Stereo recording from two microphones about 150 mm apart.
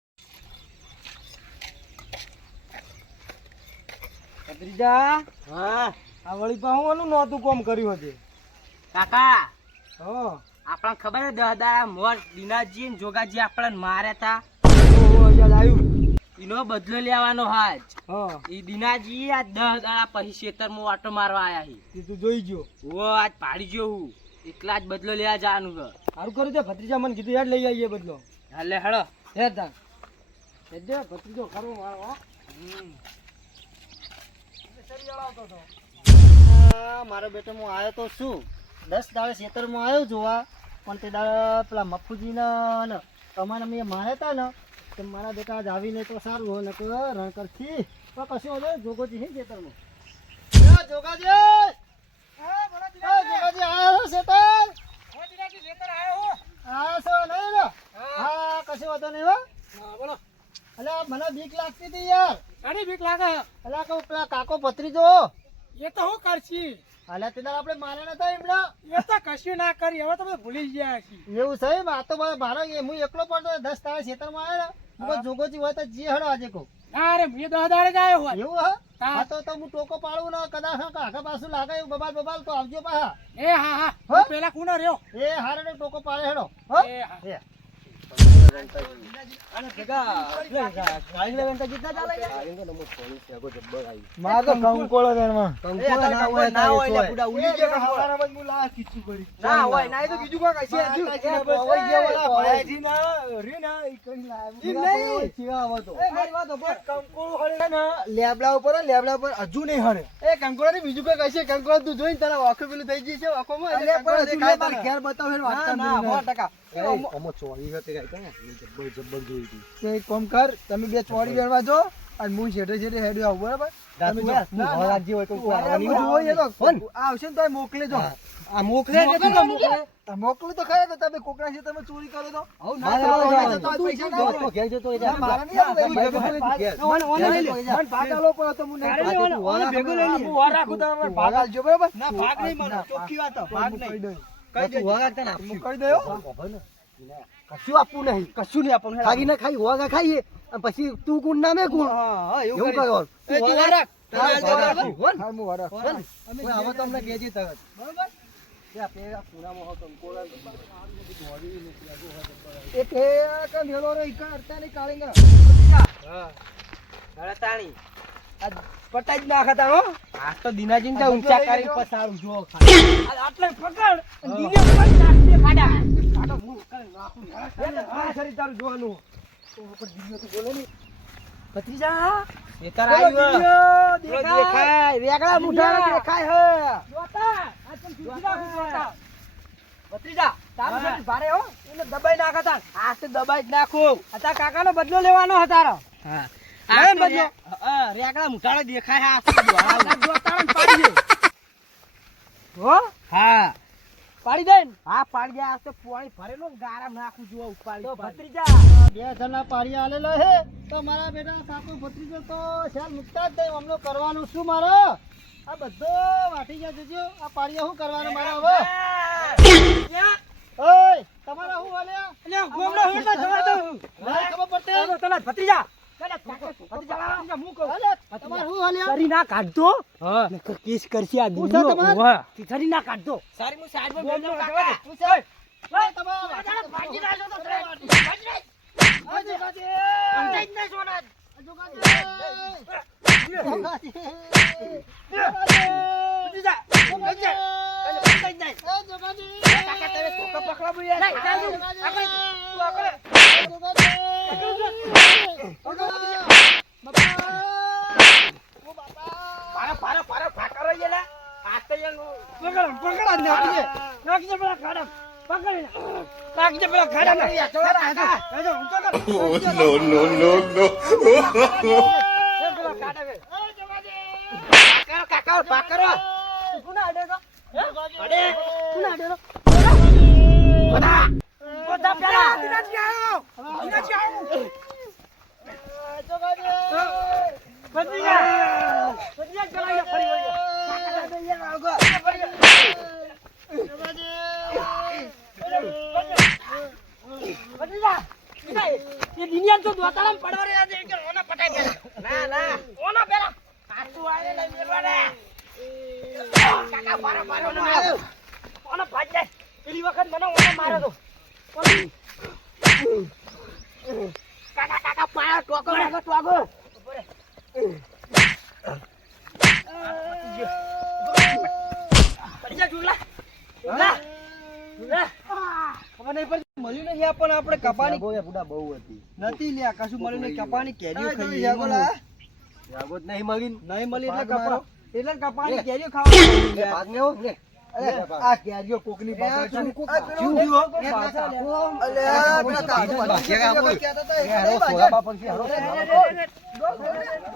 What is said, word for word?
ભત્રીજા હા આ વળી પાહું નોતું કોમ કર્યું હતું કાકા હો આપણને ખબર હે દહદારા મોર દિનાજી ને જોગાજી આપણને માર્યા તા ઓ યાદ આવ્યું ઈનો બદલો લેવાનો હાજ હા ઈ દિનાજી આ દહદારા પછી ખેતરમાં આટો મારવા આયા હી ઈ તું જોઈ ગયો ઓ આજ પાડી ગયો હું એટલા જ બદલો લેવા જવાનું છે સારું કર્યું તે ભત્રીજા મને કીધું યાર લઈ આવીએ બદલો હાલે હળો હે તા એટલે ભત્રીજો ખરો મારો હમ મારો બેટો હું આવ્યો તો શું દસ દાડે ખેતરમાં આવ્યો જોવા પણ તે દાડે પેલા મફુજીને ને તમારે મેં માર્યા હતા ને તો મારા બેટા આજ આવીને તો સારું હોય ને રણકરથી તો કશું હવે જોગોજી હે ખેતરમાં જોગાજી જોગાજી આવ્યો ખેતર હા શું નહીં ને હા કશું હતો નહીં હો બોલો અલ્યા મને બીક લાગતી હતી યાર અરે બીક લાગે અલ્યા કહું પેલા કાકો ભત્રીજો એ તો હું કરશી અલ્યા તે આપણે માર્યા નતા એમના એ તો કશું ના કરી હવે તમે ભૂલી ગયા છી એવું સાહેબ આ તો મારો હું એકલો પડતો દસ તારા ખેતરમાં આવ્યો ને જોગોજી હોય તો જે હડો આજે કહું અરે મેં દસ દાડે જ આવ્યો હોય એવું હા તો તો હું ટોકો પાડું ને કદાચ આખા પાછું લાગે એવું બબાલ બબાલ તો આવજો પાહા એ હા હા પેલા કુનો રહ્યો એ હારે ટોકો પાડે હેડો હો એ હા લેબડા ઉપર લેબડા ઉપર હજુ નહીં હરે એ કંકોળા ની બીજું કઈ કઈ કંકોળા તું જોઈને તારા આંખો પેલું થઈ ગઈ છે આંખોમાં ઘેર બતાવ કોમ કર તમે બે ચોરી વેરવા જો અને હું છેટે છેટે હેડ્યો આવું બરાબર આવશે ને તો મોકલે જો આ મોકલે મોકલે તો ખરા તમે કોકરા છે તમે ચોરી કરો તો કશું આપવું નહીં કશું નહીં આપવાનું ખાગી ના ખાઈ હોગા ખાઈએ પછી તું ગુણ ના મેં ગુણ એવું કરવાનું હવે તમને કેજી તરત બરોબર પટાઈ જ નાખતા હો આ તો દિનાજી ને ઊંચા કરી પસારું જો આટલે પકડ દિને નાખી ખાડા ખાડા હું કઈ નાખું આ શરીર તારું જોવાનું તો ઉપર દિને તો બોલે ની ભત્રીજા એતર આવ્યો દેખાય વેગળા મુઠા દેખાય હે જોતા આ તમ સુધરા જોતા ભત્રીજા તારું શરીર ભારે હો એટલે દબાઈ નાખ તાર આ તો દબાઈ જ નાખું અતા કાકાનો બદલો લેવાનો હતારો હા આ બદલો હા રેકડા મુઠાળે દેખાય આ આ દોતાળે પાડી દે હો હા પાડી દે હા પાડી દે આ તો પાણી ભરેલો ગારામ નાખું જો ઉપાડી તો ભત્રીજા બે જણા પાડી આલેલો હે તો મારા બેટા સાપો ભત્રીજો તો શાલ મુકતા જ નહીં અમનો કરવાનું શું મારો આ બધો વાટી ગયા જજો આ પાડીયા શું કરવાનું મારા હવે ઓય તમારા હું વાલ્યા એટલે ગોમનો હેઠા જવા દો ના ખબર પડતે તને ભત્રીજા તને ભત્રીજા હું કહું તમાર હું વાલ્યા સરી ના કાઢતો હા ને કેસ કરશી આ દીનો વાહ સરી ના કાઢતો સારી હું સાઈડ માં બેઠો કાકા તું છે ઓય તમારા ભાજી નાખો તો ભાજી ભાજી ભાજી અંદાજ ના સોના જોગાજી જોગાજી ભત્રીજા ભત્રીજા કાકા તમે તો પકડા બોયા નહીં ચાલુ આગળ તું આગળ ઓ બાપા પારા પારા પારા ફાકરો જેલા આતયનો પકડ પકડા નાખજે નાખજે પેલા ખાડા પકડ નાખજે પેલા ખાડા ના કાકા એજો ઊંચો કર નો નો નો નો એ પેલા ખાડા વે એ જવાજે કાકા કાકા પાકરો કોના અડે તો અડે કોના અડે તો બધા બધા પેલા દિનાજી આયો દિનાજી આયો જોગાજે ભત્રીજા ભત્રીજા ચલાઈ ફરી વળ્યો કાકા દે યાર આગો ફરી જોગાજે ભત્રીજા એ દિનિયા તો દોતાળામાં પડવા રહ્યા છે કે ઓના પટાઈ ગયા ના ના ઓના પેલા કાચુ આલે લઈ મેરવાડે કાકા મારો મારો ના ઓના ભાઈ જાય પેલી વખત મને ઓના માર્યો તો કાકા કાકા પાયા ટોકો નાખો ટોકો પડી જુલા જુલા જુલા ખબર નહીં પડી મળ્યું નહીં આપણ આપણે કપાની ગોયા બુડા બહુ હતી નથી લ્યા કશું મળ્યું નહીં કપાની કેરીઓ ખાઈ જાગોલા જાગોત નહીં મળી નહીં મળી એટલે કપા એટલે કપાની કેરીઓ ખાવા ભાગ ને હો ને આ કેરીઓ કોકની બાબા શું જીવ એ પાછા અલે આ પેલા કાઢો ભાગ્યા આપો એ હરો સોલા બાપન થી હરો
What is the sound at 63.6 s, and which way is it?
Speech, centre (ahead or behind).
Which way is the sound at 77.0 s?
45° left (ahead or behind).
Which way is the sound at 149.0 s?
30° left (ahead or behind).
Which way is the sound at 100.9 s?
45° left (ahead or behind).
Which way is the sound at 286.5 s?
15° left (ahead or behind).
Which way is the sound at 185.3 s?
20° left (ahead or behind).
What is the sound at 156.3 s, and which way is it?
Speech, 40° left (ahead or behind).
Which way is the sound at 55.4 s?
90° left.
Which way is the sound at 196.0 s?
80° left.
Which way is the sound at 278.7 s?
25° left (ahead or behind).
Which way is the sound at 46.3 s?
45° left (ahead or behind).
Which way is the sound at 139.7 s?
50° left (ahead or behind).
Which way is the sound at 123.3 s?
15° left (ahead or behind).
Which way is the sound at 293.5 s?
25° right (ahead or behind).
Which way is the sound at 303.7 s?
35° right (ahead or behind).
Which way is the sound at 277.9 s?
35° left (ahead or behind).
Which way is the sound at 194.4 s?
15° left (ahead or behind).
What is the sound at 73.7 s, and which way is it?
Speech, centre (ahead or behind).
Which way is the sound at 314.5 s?
15° left (ahead or behind).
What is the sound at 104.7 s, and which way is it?
Speech, 30° left (ahead or behind).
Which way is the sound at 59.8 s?
45° left (ahead or behind).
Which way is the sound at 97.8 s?
50° left (ahead or behind).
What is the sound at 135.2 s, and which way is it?
Speech, 25° left (ahead or behind).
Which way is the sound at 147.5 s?
35° left (ahead or behind).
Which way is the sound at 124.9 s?
50° left (ahead or behind).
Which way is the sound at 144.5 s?
90° left.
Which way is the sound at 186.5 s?
30° left (ahead or behind).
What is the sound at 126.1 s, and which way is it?
Speech, 15° left (ahead or behind).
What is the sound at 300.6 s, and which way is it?
A man's voice, 90° left.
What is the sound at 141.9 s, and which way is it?
Speech, 45° left (ahead or behind).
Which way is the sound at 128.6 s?
85° left.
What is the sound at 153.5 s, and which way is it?
Speech, 90° left.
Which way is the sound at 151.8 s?
50° left (ahead or behind).